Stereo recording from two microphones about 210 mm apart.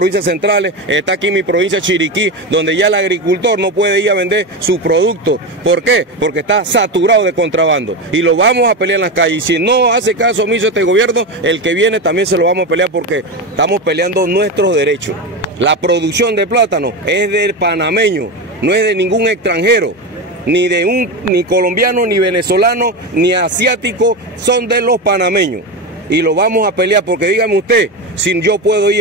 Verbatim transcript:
provincias centrales, está aquí mi provincia Chiriquí, donde ya el agricultor no puede ir a vender su producto. ¿Por qué? Porque está saturado de contrabando y lo vamos a pelear en las calles. Y si no hace caso omiso este gobierno, el que viene también se lo vamos a pelear, porque estamos peleando nuestros derechos. La producción de plátano es del panameño, no es de ningún extranjero, ni de un ni colombiano, ni venezolano, ni asiático, son de los panameños. Y lo vamos a pelear, porque dígame usted, si yo puedo ir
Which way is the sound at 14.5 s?
55° right (ahead or behind).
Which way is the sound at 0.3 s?
60° right (ahead or behind).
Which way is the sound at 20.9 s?
45° right (ahead or behind).